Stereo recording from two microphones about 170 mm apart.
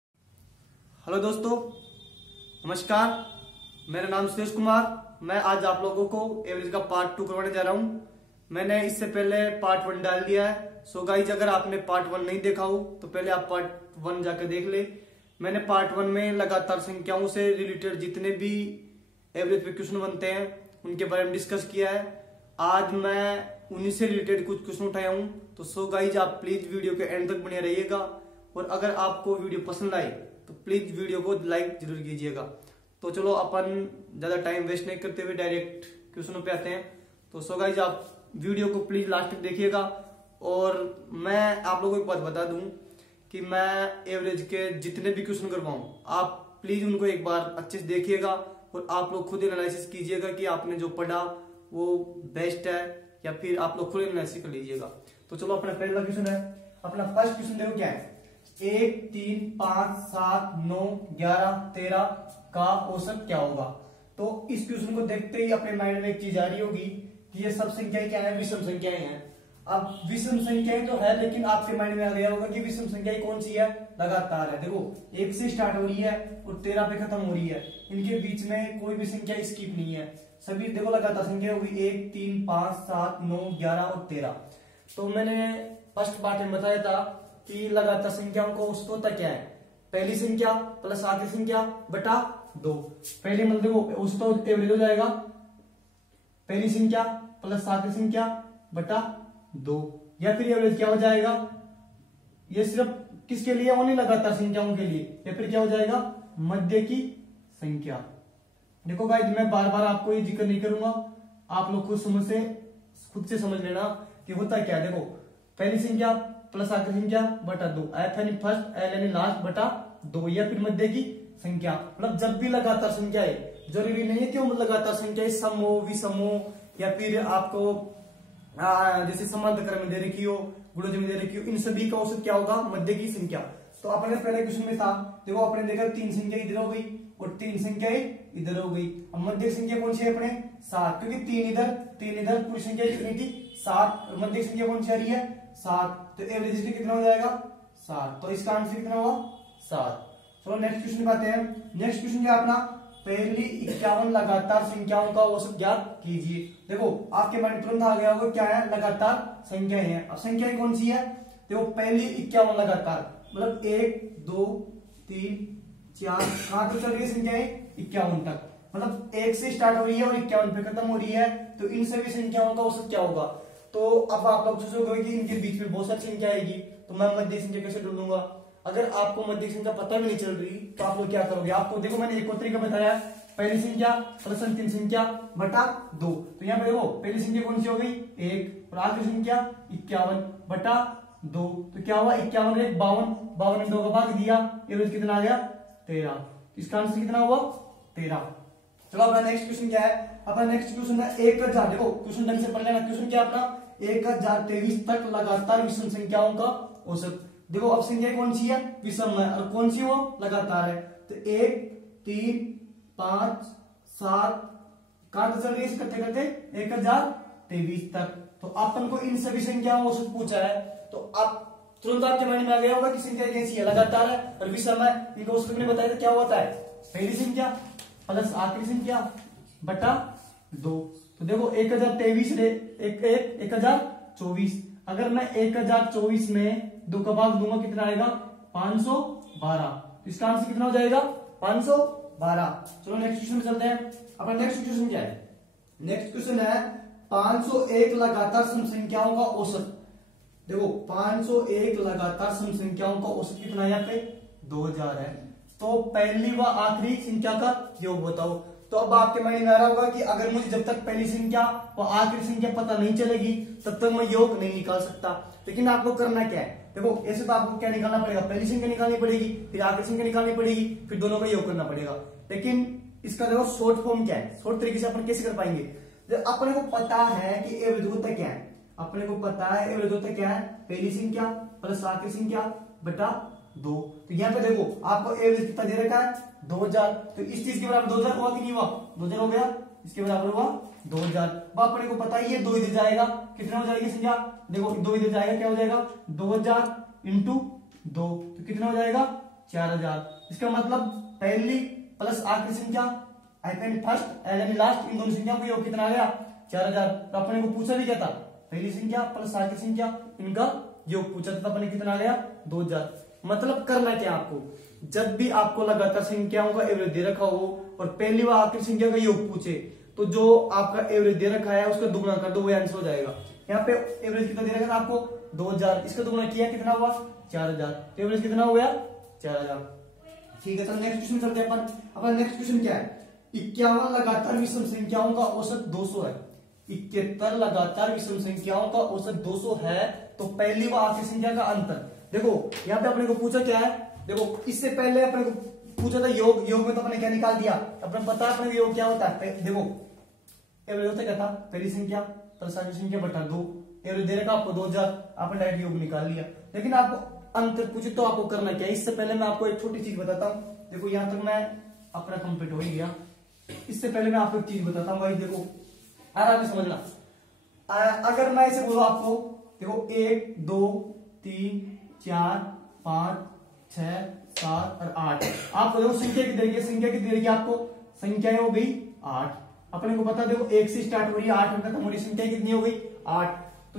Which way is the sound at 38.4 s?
5° right (ahead or behind).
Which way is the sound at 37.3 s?
Centre (ahead or behind).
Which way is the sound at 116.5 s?
Centre (ahead or behind).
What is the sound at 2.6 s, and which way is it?
A man's voice, centre (ahead or behind).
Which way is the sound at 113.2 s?
Centre (ahead or behind).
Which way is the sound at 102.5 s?
Centre (ahead or behind).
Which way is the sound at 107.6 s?
5° left (ahead or behind).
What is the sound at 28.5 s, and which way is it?
A man's voice, 5° right (ahead or behind).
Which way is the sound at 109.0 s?
5° left (ahead or behind).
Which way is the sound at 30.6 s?
Centre (ahead or behind).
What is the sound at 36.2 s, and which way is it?
A man's voice, 5° right (ahead or behind).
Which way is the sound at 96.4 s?
Centre (ahead or behind).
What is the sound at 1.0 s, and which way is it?
A man's voice, 5° right (ahead or behind).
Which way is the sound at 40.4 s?
Centre (ahead or behind).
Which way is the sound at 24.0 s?
Centre (ahead or behind).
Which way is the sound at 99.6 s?
Centre (ahead or behind).